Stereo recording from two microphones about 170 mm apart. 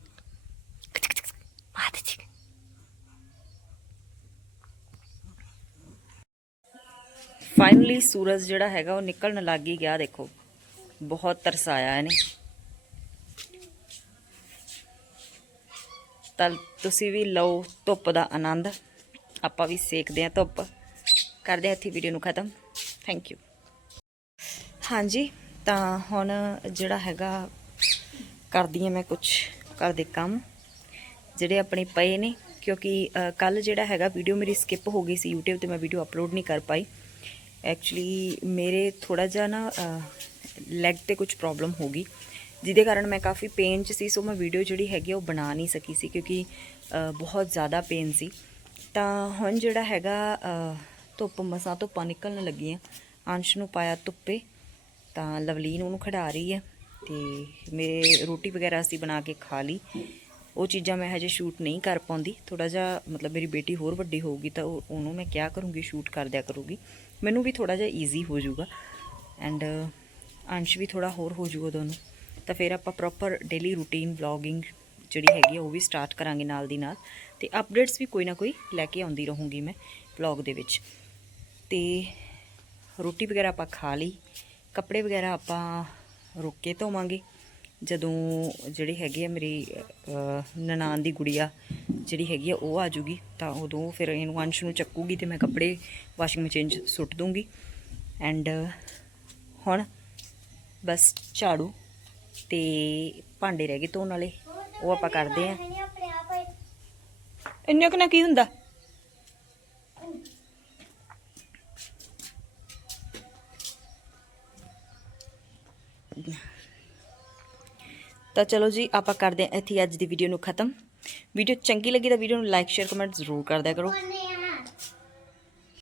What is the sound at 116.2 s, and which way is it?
Whispering, 5° left (ahead or behind).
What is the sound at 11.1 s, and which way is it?
A woman's voice, 10° left (ahead or behind).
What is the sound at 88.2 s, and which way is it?
Speech, 10° right (ahead or behind).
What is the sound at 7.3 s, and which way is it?
A woman's voice, 10° left (ahead or behind).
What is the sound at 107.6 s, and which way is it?
A woman's voice, 5° right (ahead or behind).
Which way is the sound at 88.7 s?
10° left (ahead or behind).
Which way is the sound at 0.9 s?
5° left (ahead or behind).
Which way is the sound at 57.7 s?
10° left (ahead or behind).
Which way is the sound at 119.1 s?
5° left (ahead or behind).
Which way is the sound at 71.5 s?
5° left (ahead or behind).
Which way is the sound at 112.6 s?
75° left (ahead or behind).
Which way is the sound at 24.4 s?
Centre (ahead or behind).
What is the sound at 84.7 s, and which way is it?
Speech, 5° left (ahead or behind).